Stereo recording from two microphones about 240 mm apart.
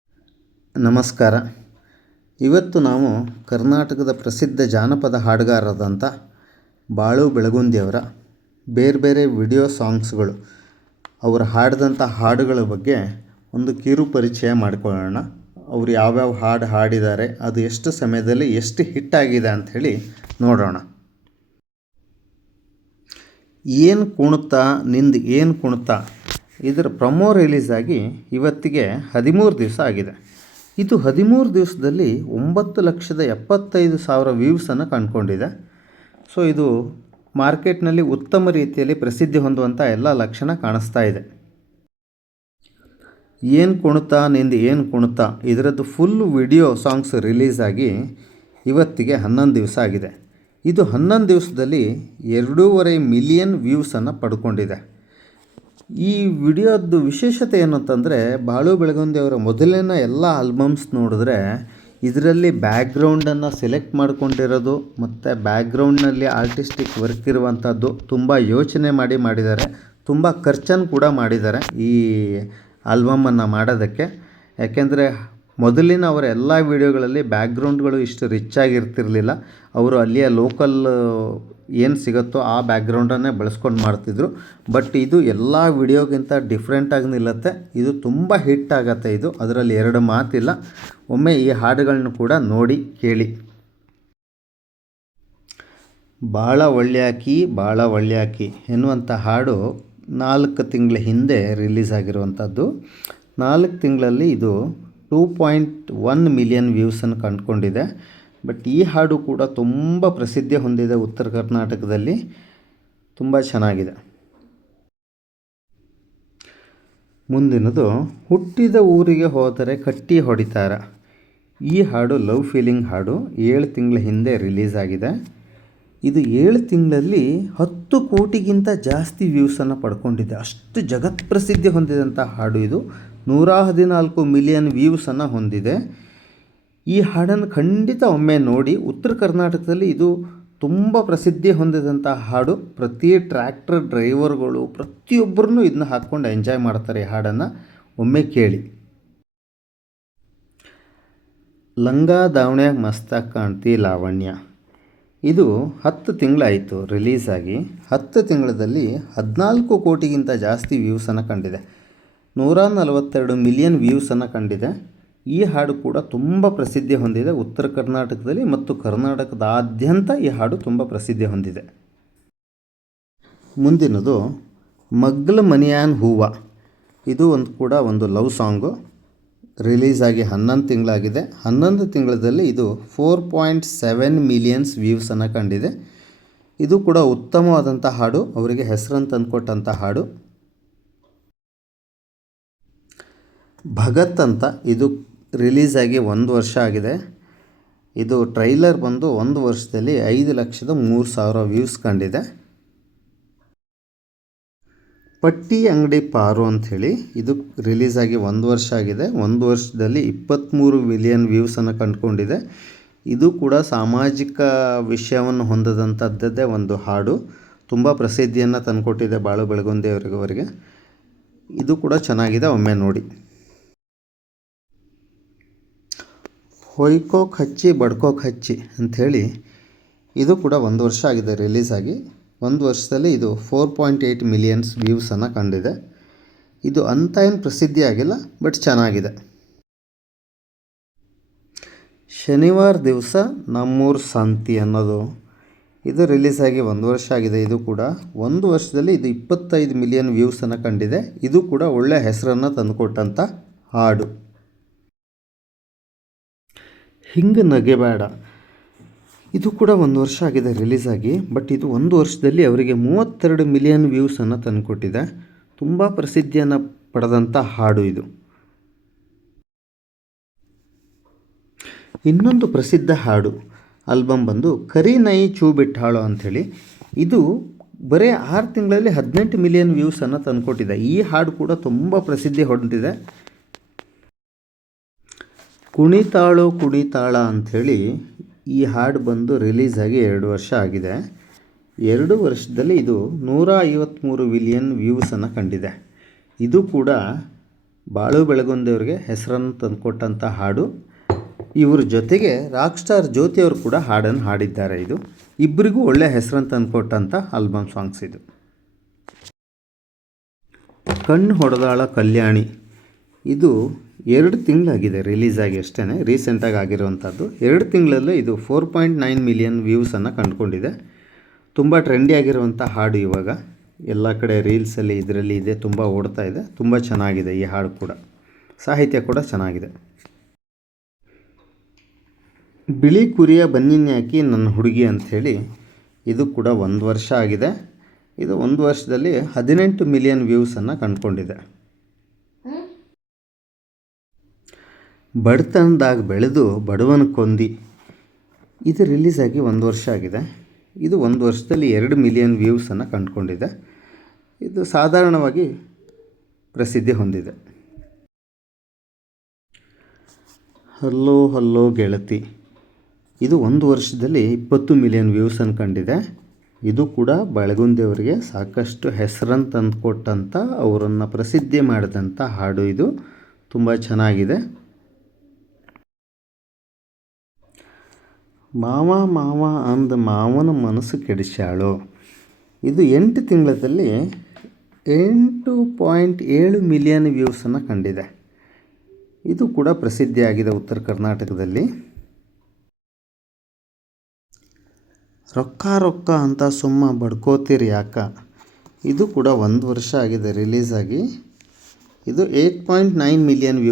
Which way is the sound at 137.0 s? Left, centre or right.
Centre.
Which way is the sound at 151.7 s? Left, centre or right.
Centre.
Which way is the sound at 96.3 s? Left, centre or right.
Centre.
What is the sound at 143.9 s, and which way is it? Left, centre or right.
Speech, centre.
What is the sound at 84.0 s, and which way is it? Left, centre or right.
Speech, centre.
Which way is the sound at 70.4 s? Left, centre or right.
Centre.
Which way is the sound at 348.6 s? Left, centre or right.
Centre.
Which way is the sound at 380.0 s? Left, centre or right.
Centre.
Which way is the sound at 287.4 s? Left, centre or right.
Centre.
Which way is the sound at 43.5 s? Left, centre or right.
Centre.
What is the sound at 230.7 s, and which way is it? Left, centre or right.
Speech, right.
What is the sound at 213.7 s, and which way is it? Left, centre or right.
Speech, centre.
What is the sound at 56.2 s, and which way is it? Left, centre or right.
A man's voice, centre.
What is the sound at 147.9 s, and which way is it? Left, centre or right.
Speech, centre.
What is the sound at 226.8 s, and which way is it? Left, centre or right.
Speech, centre.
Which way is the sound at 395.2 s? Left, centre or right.
Centre.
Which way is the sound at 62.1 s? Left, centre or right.
Centre.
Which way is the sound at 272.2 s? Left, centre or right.
Centre.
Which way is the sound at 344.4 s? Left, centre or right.
Centre.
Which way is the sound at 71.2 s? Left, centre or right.
Centre.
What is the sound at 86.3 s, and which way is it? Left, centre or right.
Speech, centre.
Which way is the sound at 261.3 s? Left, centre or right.
Centre.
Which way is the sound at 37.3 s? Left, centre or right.
Centre.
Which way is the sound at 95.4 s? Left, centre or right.
Centre.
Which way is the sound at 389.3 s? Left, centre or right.
Centre.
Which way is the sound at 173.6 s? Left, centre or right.
Centre.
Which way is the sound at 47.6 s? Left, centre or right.
Centre.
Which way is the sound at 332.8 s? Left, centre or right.
Centre.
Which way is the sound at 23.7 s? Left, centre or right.
Centre.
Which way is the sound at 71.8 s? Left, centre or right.
Centre.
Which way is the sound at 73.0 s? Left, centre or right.
Centre.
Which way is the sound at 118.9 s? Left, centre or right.
Centre.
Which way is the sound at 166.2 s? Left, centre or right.
Centre.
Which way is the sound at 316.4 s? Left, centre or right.
Centre.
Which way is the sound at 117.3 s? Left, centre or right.
Centre.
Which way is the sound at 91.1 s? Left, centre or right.
Centre.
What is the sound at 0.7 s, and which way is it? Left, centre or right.
Speech, centre.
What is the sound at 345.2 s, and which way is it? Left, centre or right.
Speech, centre.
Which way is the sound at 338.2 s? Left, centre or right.
Centre.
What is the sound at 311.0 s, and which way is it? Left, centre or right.
Speech, centre.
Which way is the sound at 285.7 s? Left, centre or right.
Centre.